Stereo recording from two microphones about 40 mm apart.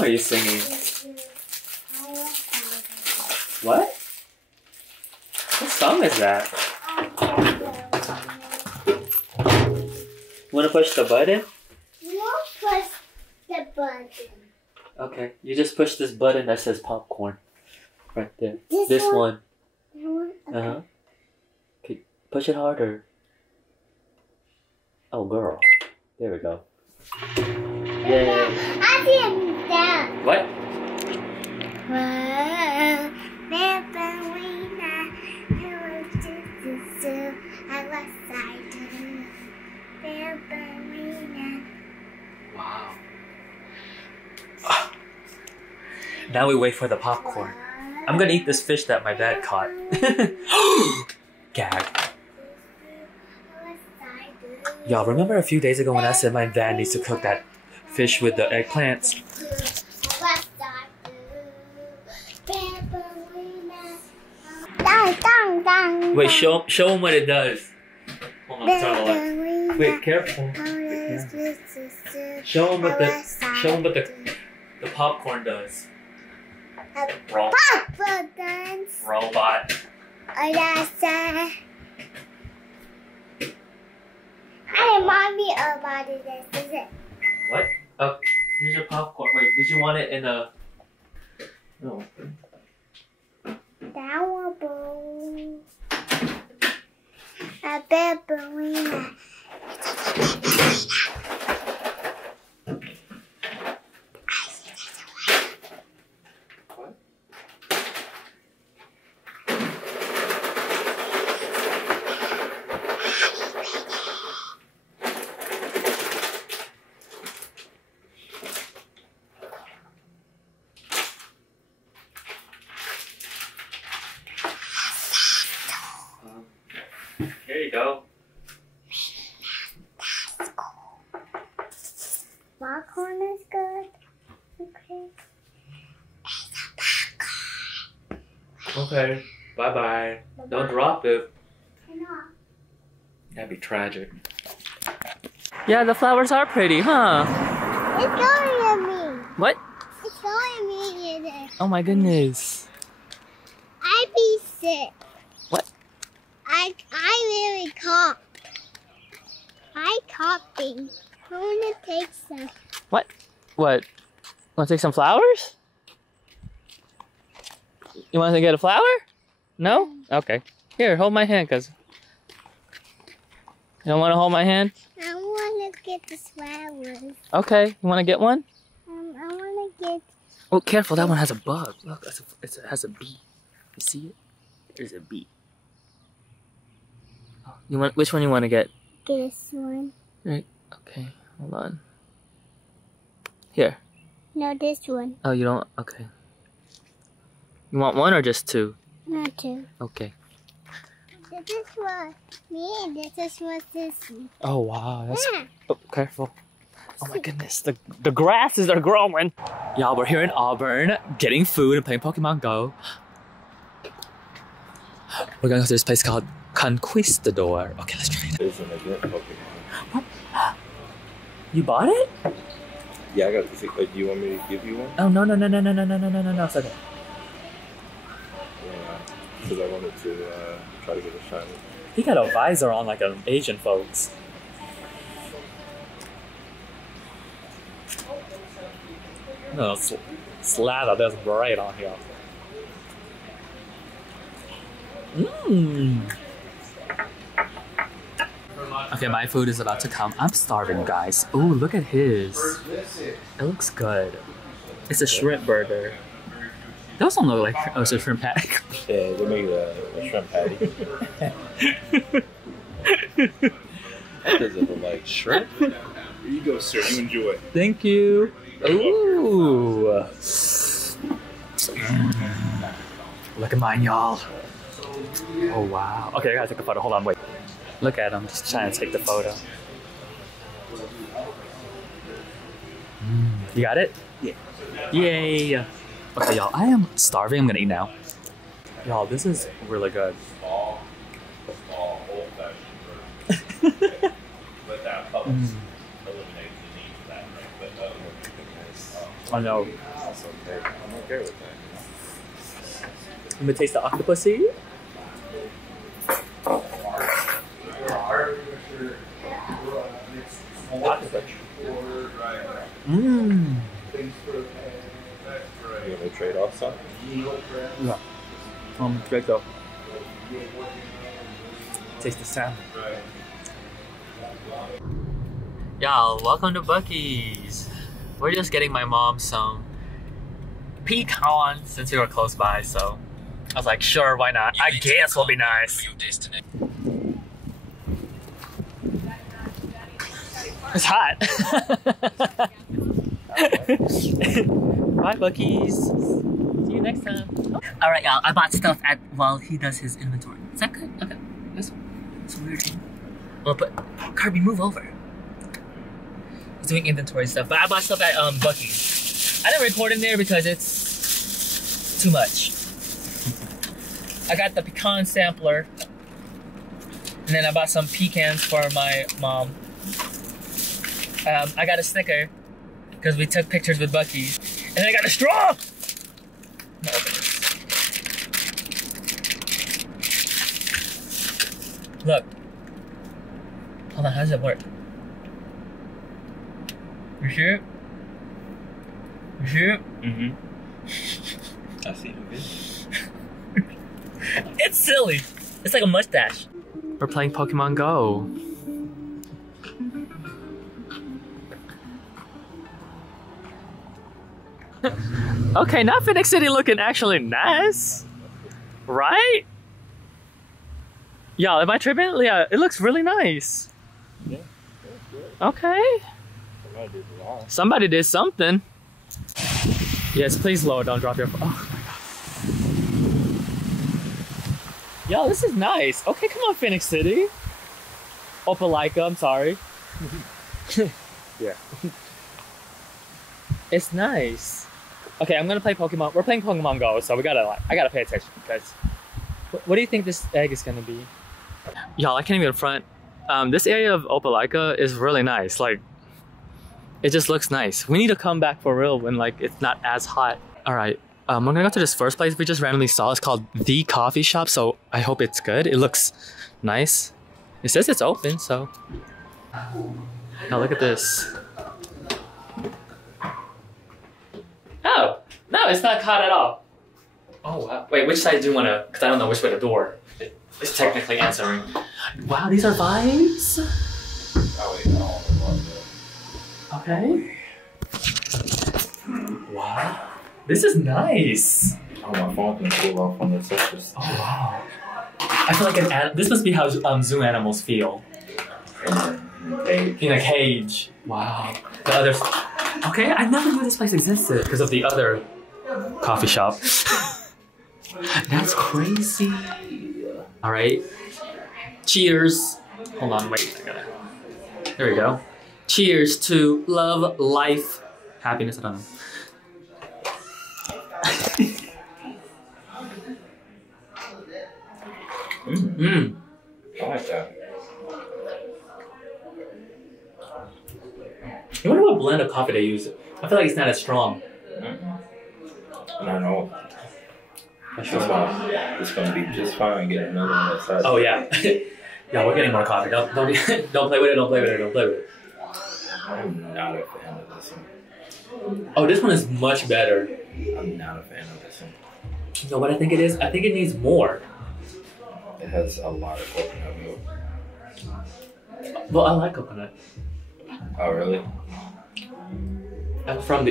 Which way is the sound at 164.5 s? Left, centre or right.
Centre.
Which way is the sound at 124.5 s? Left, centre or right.
Centre.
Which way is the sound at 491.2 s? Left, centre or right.
Right.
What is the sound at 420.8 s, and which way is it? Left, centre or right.
Speech, left.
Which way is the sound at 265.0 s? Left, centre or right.
Centre.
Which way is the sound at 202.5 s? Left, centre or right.
Left.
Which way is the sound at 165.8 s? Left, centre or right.
Right.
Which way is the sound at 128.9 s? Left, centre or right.
Right.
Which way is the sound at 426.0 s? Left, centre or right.
Right.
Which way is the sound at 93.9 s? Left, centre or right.
Right.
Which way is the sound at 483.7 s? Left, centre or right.
Left.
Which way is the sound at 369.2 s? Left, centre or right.
Centre.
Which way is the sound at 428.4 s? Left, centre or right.
Right.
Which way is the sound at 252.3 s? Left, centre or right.
Centre.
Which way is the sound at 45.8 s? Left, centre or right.
Centre.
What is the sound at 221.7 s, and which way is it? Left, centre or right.
Speech, centre.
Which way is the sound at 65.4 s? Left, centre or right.
Centre.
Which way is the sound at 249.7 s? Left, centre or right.
Centre.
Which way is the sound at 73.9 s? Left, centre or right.
Centre.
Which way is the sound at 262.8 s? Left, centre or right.
Right.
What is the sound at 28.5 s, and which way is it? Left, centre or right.
Music, right.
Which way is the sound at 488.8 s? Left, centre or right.
Centre.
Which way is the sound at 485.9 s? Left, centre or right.
Centre.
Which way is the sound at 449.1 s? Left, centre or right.
Centre.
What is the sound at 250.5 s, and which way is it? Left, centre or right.
A man's voice, centre.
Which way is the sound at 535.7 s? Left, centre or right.
Right.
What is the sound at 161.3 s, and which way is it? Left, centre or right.
Speech, centre.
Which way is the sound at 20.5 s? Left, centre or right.
Centre.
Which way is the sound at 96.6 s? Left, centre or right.
Centre.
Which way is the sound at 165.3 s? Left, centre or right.
Left.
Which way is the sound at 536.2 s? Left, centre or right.
Right.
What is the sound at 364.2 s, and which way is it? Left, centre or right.
Speech, centre.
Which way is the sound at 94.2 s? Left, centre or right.
Right.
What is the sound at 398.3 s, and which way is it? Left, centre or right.
Music, centre.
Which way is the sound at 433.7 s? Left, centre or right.
Centre.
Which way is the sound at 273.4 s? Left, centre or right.
Centre.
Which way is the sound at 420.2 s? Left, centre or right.
Centre.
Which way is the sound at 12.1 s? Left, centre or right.
Centre.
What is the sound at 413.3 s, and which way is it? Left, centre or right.
Speech, centre.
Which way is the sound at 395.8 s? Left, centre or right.
Centre.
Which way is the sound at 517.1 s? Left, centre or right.
Centre.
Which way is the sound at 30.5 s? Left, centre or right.
Right.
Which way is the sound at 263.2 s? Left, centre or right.
Centre.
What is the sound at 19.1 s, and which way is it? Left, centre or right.
Speech, centre.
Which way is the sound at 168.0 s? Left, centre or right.
Centre.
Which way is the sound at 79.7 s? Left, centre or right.
Centre.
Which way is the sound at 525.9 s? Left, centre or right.
Right.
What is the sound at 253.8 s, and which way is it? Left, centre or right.
Speech, centre.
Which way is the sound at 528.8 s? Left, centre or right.
Right.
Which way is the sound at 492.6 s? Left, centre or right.
Centre.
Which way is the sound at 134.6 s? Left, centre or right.
Centre.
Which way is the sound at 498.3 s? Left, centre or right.
Left.